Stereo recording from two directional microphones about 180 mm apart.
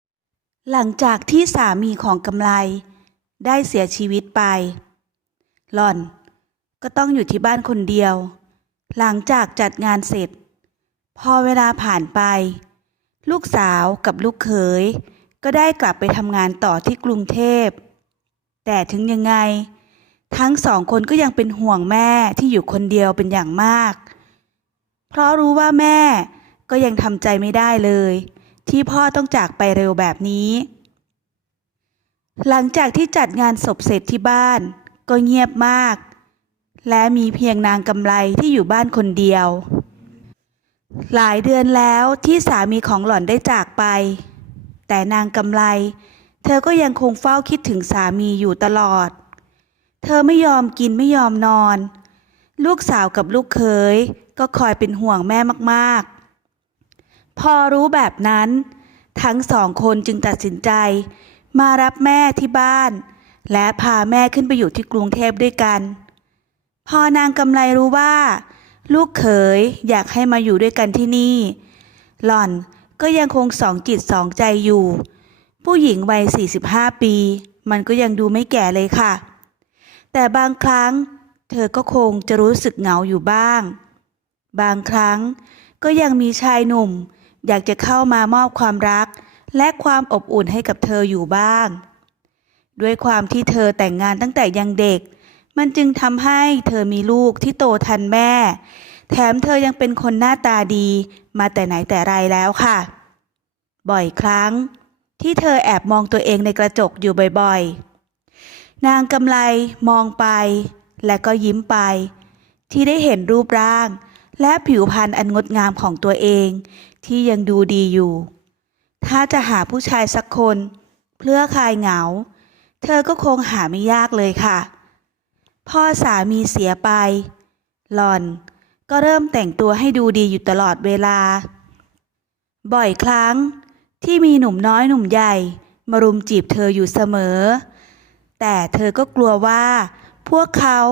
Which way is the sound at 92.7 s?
45° right (ahead or behind).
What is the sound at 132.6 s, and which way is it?
A woman's voice, 45° right (ahead or behind).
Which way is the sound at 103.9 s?
45° right (ahead or behind).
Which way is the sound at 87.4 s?
45° right (ahead or behind).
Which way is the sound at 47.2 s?
45° right (ahead or behind).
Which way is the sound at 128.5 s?
40° right (ahead or behind).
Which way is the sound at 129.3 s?
45° right (ahead or behind).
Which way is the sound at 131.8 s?
40° right (ahead or behind).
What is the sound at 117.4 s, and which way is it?
A woman's voice, 45° right (ahead or behind).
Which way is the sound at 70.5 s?
45° right (ahead or behind).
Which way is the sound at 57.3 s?
45° right (ahead or behind).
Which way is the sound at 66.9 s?
50° right (ahead or behind).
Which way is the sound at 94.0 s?
45° right (ahead or behind).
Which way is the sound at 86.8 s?
25° right (ahead or behind).